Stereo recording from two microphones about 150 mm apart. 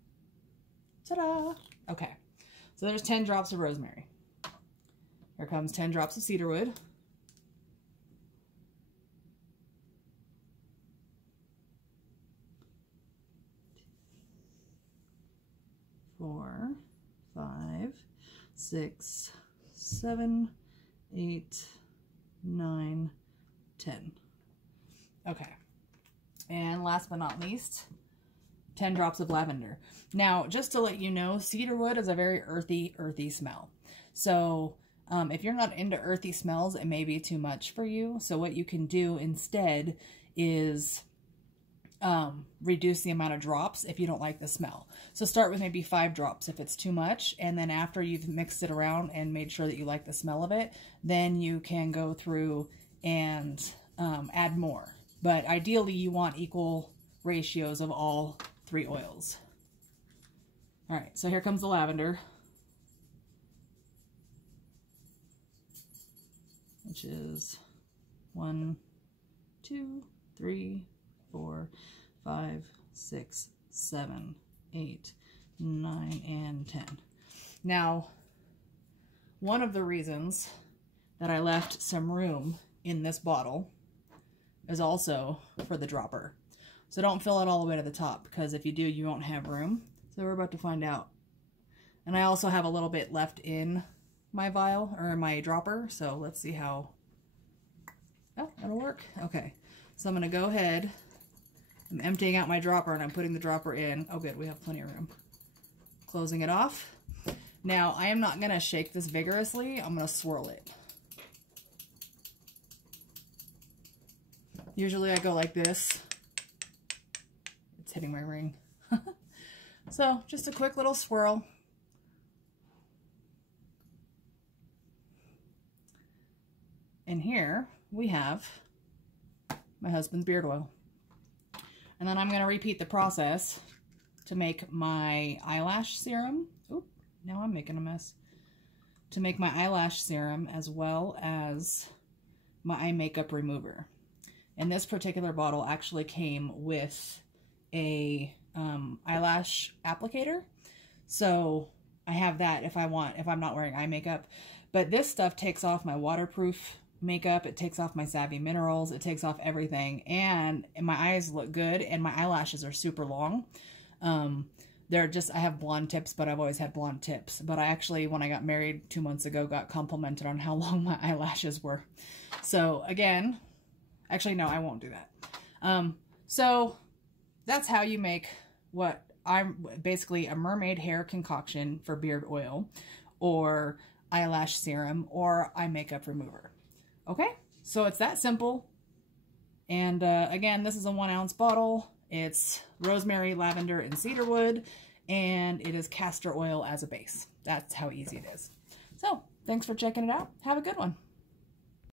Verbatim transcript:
Ta-da! Okay, so there's ten drops of rosemary. Here comes ten drops of cedarwood. Four, five, six, seven, eight, nine, ten. Okay. And last but not least, ten drops of lavender. Now, just to let you know, cedarwood is a very earthy, earthy smell. So um, if you're not into earthy smells, it may be too much for you. So what you can do instead is um, reduce the amount of drops if you don't like the smell. So start with maybe five drops if it's too much. And then after you've mixed it around and made sure that you like the smell of it, then you can go through and um, add more. But ideally you want equal ratios of all three oils. All right, so here comes the lavender, which is one, two, three, four, five, six, seven, eight, nine, and ten. Now, one of the reasons that I left some room in this bottle is also for the dropper. So don't fill it all the way to the top, because if you do, you won't have room. So we're about to find out. And I also have a little bit left in my vial, or my dropper, so let's see how, oh, that'll work. Okay, so I'm gonna go ahead, I'm emptying out my dropper and I'm putting the dropper in. Oh good, we have plenty of room. Closing it off. Now, I am not gonna shake this vigorously, I'm gonna swirl it. Usually I go like this. It's hitting my ring. So, just a quick little swirl. And here we have my husband's beard oil. And then I'm going to repeat the process to make my eyelash serum. Oop, now I'm making a mess. To make my eyelash serum as well as my eye makeup remover. And this particular bottle actually came with a um, eyelash applicator. So I have that if I want, if I'm not wearing eye makeup. But this stuff takes off my waterproof makeup. It takes off my Savvy Minerals. It takes off everything. And my eyes look good and my eyelashes are super long. Um, they're just, I have blonde tips, but I've always had blonde tips. But I actually, when I got married two months ago, got complimented on how long my eyelashes were. So again, actually, no, I won't do that. Um, so that's how you make what I'm basically a mermaid hair concoction for beard oil or eyelash serum or eye makeup remover. Okay, so it's that simple. And uh, again, this is a one ounce bottle. It's rosemary, lavender, and cedarwood, and it is castor oil as a base. That's how easy it is. So thanks for checking it out. Have a good one.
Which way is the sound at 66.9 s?
40° left (ahead or behind).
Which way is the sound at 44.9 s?
40° left (ahead or behind).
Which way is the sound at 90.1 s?
50° left (ahead or behind).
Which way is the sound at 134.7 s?
40° left (ahead or behind).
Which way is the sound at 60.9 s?
40° left (ahead or behind).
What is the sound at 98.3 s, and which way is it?
Speech, 55° left (ahead or behind).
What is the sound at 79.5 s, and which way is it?
Speech, 50° left (ahead or behind).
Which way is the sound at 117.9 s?
55° left (ahead or behind).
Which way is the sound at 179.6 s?
35° left (ahead or behind).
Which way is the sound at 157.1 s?
40° left (ahead or behind).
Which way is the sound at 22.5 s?
40° left (ahead or behind).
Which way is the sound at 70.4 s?
40° left (ahead or behind).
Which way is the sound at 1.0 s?
55° left (ahead or behind).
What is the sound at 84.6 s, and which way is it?
Speech, 50° left (ahead or behind).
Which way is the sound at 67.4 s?
40° left (ahead or behind).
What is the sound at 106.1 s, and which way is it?
Speech, 55° left (ahead or behind).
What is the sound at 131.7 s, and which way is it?
Speech, 50° left (ahead or behind).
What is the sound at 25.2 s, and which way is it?
Speech, 50° left (ahead or behind).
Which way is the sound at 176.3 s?
30° left (ahead or behind).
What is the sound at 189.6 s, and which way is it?
Speech, 40° left (ahead or behind).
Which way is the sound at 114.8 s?
55° left (ahead or behind).